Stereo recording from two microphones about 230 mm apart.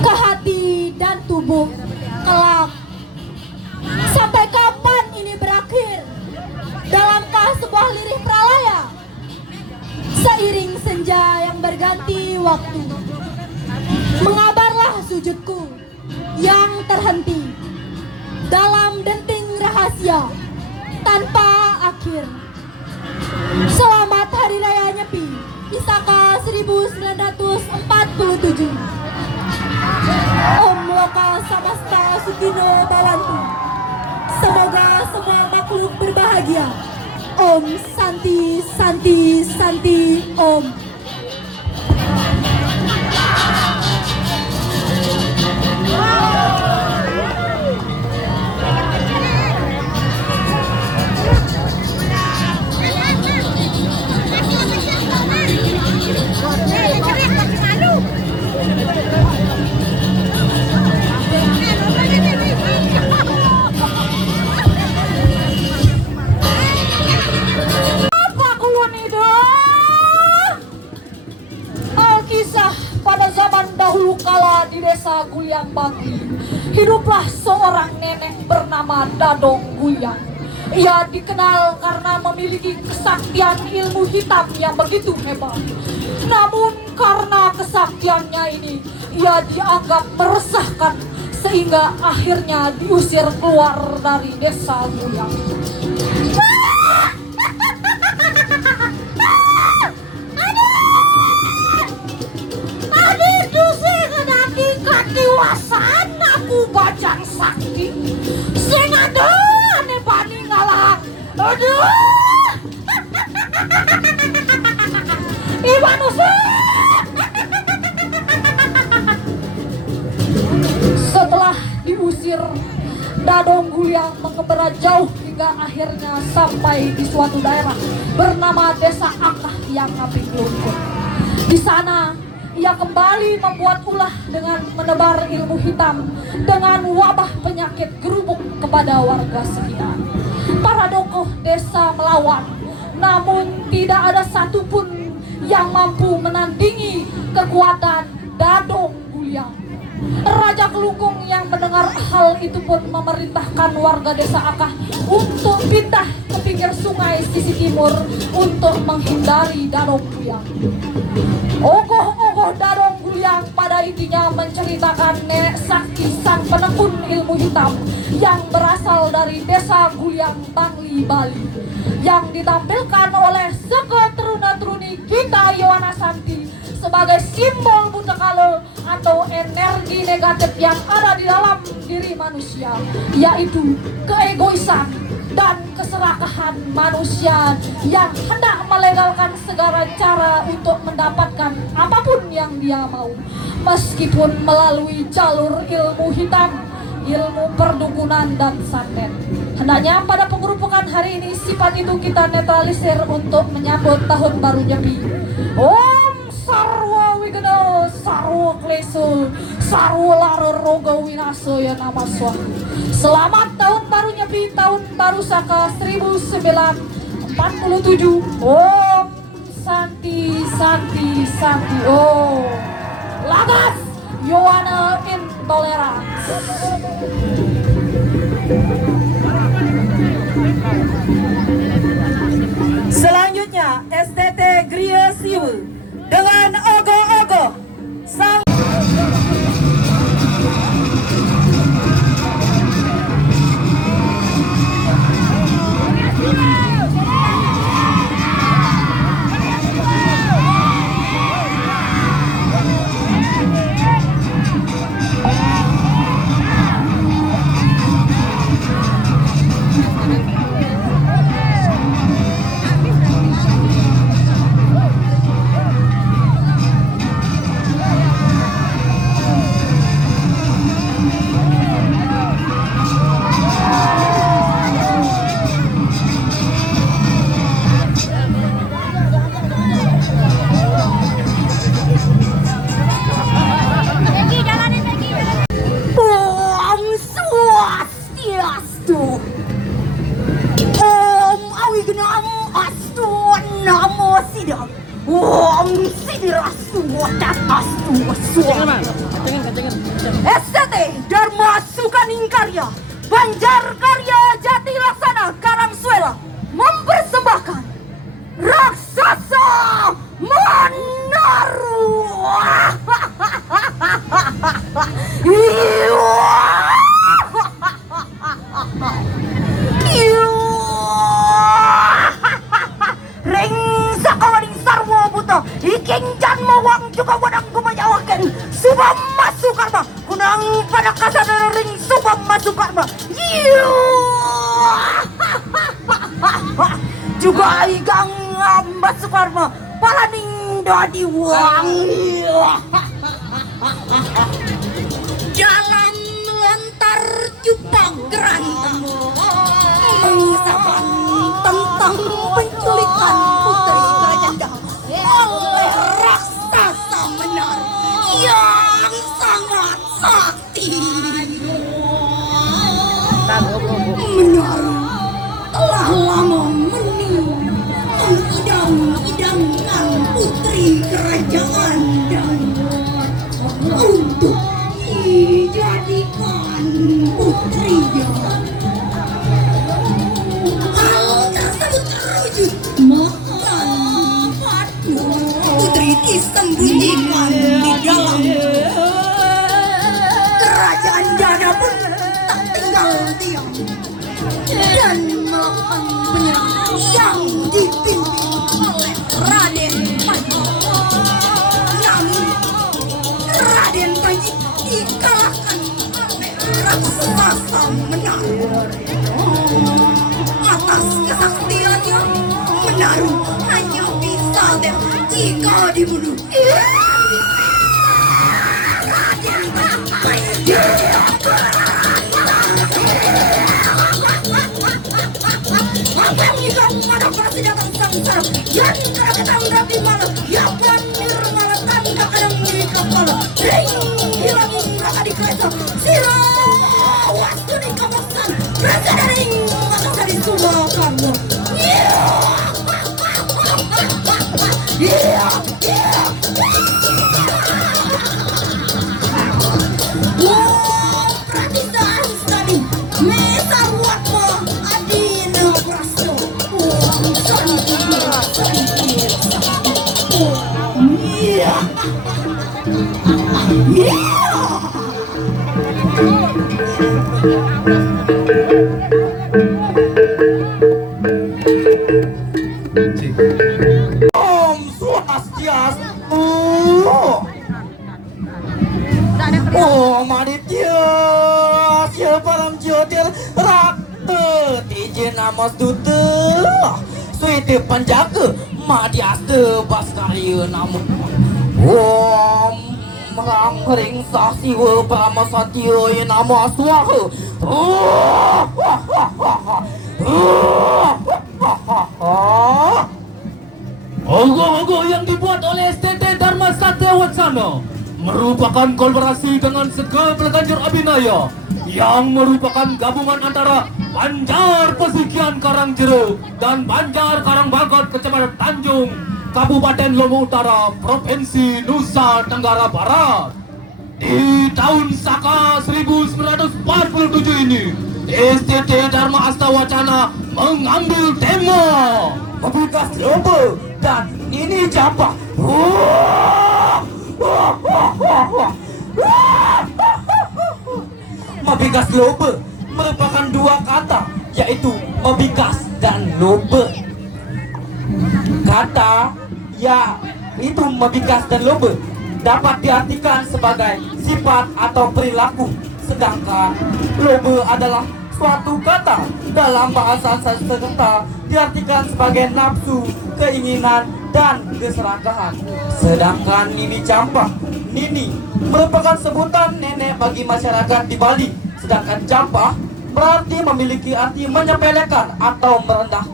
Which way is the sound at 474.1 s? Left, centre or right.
Right.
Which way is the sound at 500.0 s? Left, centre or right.
Right.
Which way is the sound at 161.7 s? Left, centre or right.
Right.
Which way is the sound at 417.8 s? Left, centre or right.
Right.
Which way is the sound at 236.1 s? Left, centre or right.
Right.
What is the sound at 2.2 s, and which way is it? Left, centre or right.
Music, right.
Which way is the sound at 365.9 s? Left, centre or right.
Right.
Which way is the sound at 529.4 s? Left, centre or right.
Right.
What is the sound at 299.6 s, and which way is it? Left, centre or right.
Music, centre.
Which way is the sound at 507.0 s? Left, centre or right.
Right.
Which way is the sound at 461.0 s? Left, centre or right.
Right.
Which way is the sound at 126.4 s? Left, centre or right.
Right.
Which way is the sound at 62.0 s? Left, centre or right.
Right.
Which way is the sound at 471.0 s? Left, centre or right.
Right.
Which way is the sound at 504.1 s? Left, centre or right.
Right.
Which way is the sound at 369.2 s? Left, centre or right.
Right.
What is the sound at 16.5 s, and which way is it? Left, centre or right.
Music, right.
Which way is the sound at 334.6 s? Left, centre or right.
Centre.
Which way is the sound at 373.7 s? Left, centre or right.
Right.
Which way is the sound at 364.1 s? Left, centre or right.
Centre.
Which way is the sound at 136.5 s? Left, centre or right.
Right.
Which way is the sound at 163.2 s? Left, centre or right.
Right.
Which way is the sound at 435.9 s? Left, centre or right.
Right.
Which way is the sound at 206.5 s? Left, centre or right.
Right.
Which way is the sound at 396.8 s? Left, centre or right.
Right.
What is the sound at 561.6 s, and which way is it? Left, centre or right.
Speech, right.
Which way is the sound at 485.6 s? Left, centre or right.
Centre.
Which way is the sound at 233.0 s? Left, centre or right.
Right.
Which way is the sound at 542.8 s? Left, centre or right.
Right.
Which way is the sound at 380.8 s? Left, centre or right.
Right.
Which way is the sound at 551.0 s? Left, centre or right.
Right.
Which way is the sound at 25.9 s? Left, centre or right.
Right.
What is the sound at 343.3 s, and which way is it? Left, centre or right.
Music, right.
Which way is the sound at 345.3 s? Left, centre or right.
Right.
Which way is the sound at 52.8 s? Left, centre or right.
Right.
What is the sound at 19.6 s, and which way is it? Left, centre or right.
Music, right.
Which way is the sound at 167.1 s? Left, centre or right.
Left.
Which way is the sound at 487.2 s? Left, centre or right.
Right.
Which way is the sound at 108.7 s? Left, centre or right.
Right.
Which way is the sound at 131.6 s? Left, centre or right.
Right.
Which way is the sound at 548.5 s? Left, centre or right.
Right.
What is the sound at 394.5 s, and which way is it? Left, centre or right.
A child's voice, centre.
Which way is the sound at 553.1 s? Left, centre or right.
Right.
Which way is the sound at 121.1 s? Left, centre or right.
Right.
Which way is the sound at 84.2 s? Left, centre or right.
Right.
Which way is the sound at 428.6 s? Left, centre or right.
Right.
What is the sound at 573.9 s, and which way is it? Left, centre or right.
Speech, right.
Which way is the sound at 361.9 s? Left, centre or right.
Right.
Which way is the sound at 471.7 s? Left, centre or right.
Right.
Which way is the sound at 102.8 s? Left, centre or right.
Centre.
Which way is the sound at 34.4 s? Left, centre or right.
Right.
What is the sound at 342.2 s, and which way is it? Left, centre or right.
Laughter, right.